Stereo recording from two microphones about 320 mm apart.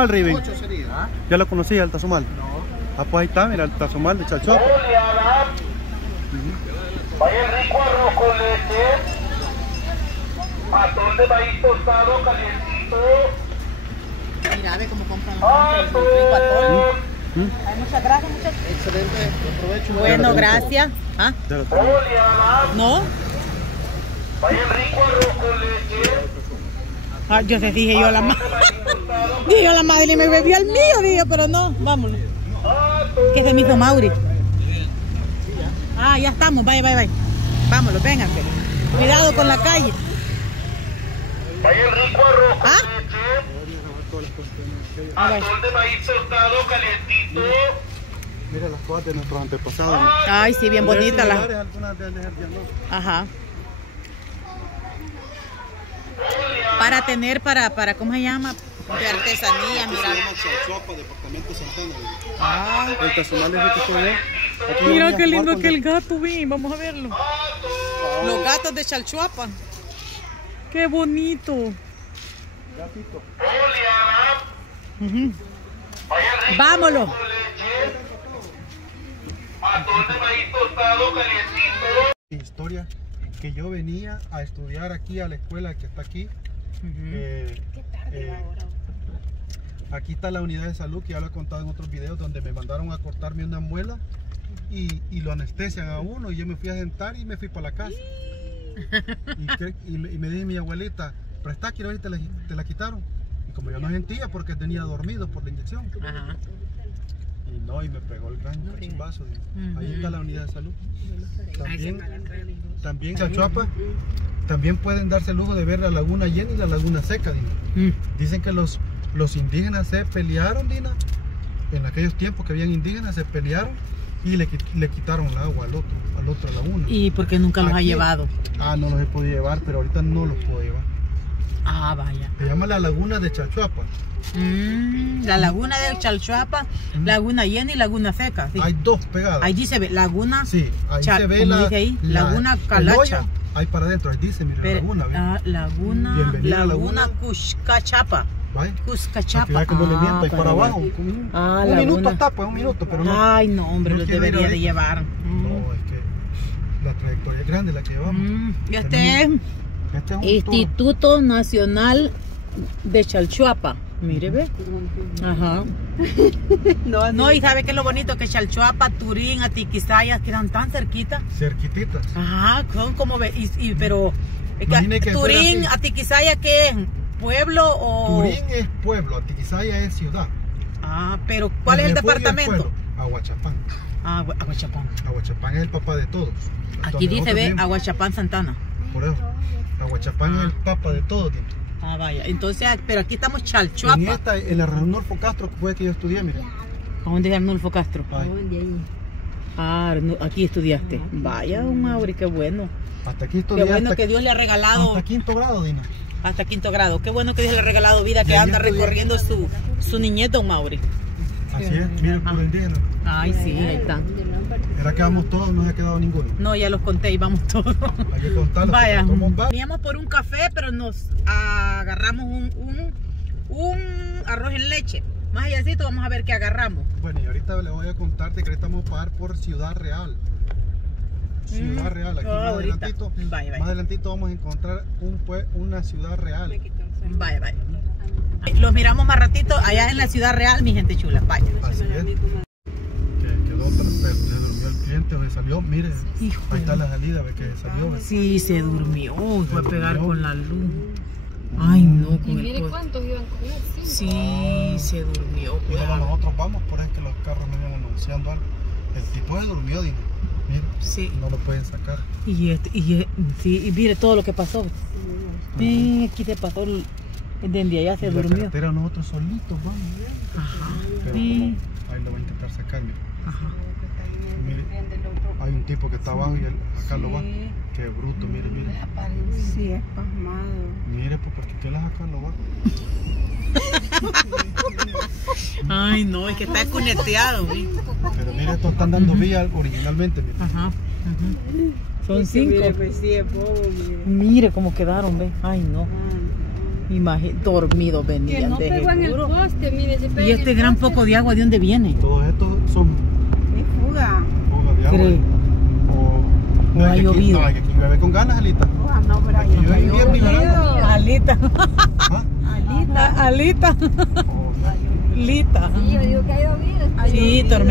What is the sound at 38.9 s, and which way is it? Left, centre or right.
Speech, centre.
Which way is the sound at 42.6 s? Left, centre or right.
Centre.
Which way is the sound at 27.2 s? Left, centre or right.
Right.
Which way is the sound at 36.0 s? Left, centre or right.
Right.